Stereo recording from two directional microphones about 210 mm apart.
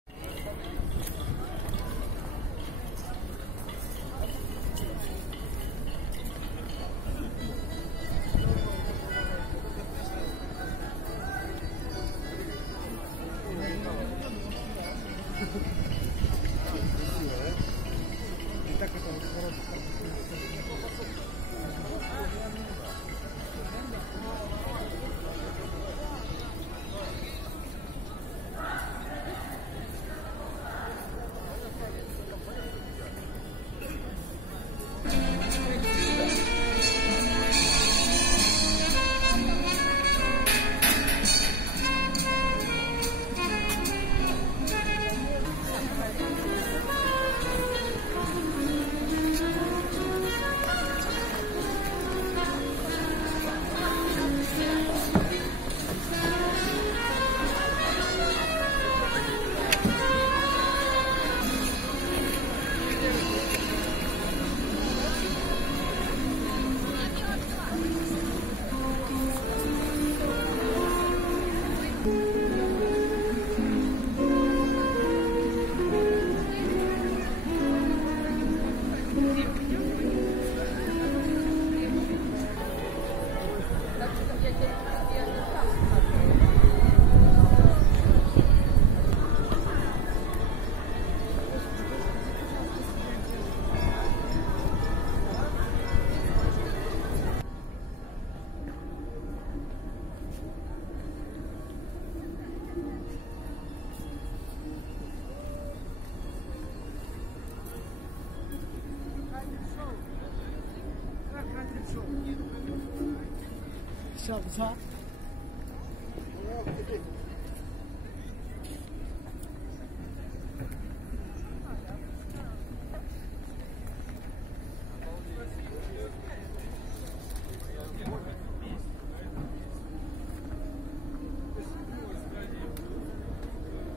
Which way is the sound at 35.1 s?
55° right (ahead or behind).